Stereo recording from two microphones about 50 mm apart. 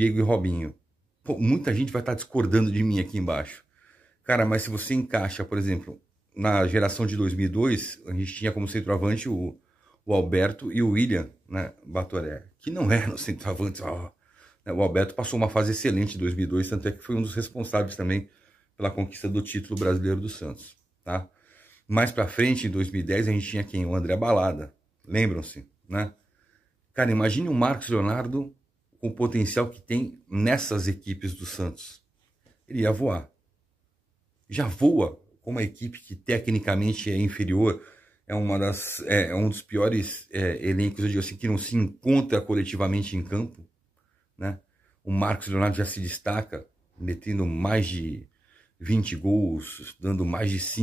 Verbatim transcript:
Diego e Robinho. Pô, muita gente vai estar discordando de mim aqui embaixo. Cara, mas se você encaixa, por exemplo, na geração de dois mil e dois, a gente tinha como centroavante o, o Alberto e o William, né, Batoré, que não eram centroavantes. Oh, né, o Alberto passou uma fase excelente em dois mil e dois, tanto é que foi um dos responsáveis também pela conquista do título brasileiro do Santos, tá? Mais pra frente, em dois mil e dez, a gente tinha quem? O André Balada, lembram-se, né? Cara, imagine o Marcos Leonardo com o potencial que tem nessas equipes do Santos. Ele ia voar. Já voa com uma equipe que tecnicamente é inferior, é, uma das, é, é um dos piores é, elencos, eu digo assim, que não se encontra coletivamente em campo, né? O Marcos Leonardo já se destaca, metendo mais de vinte gols, dando mais de cinco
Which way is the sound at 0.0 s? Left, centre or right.
Left.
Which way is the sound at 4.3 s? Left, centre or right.
Left.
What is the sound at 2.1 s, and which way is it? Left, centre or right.
Speech, left.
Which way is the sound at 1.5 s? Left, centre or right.
Centre.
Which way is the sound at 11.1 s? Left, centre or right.
Centre.